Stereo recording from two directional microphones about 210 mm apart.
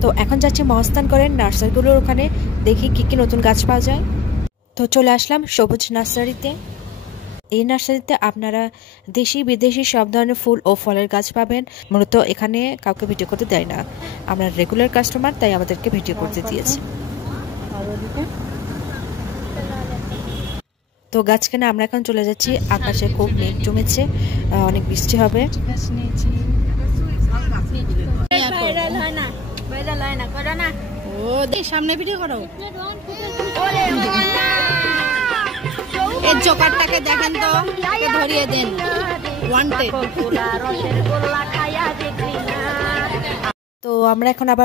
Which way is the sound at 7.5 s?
50° left (ahead or behind).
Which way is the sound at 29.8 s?
10° right (ahead or behind).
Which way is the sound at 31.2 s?
30° right (ahead or behind).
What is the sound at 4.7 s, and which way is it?
Speech, 50° left (ahead or behind).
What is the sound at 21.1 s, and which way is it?
Speech, 50° left (ahead or behind).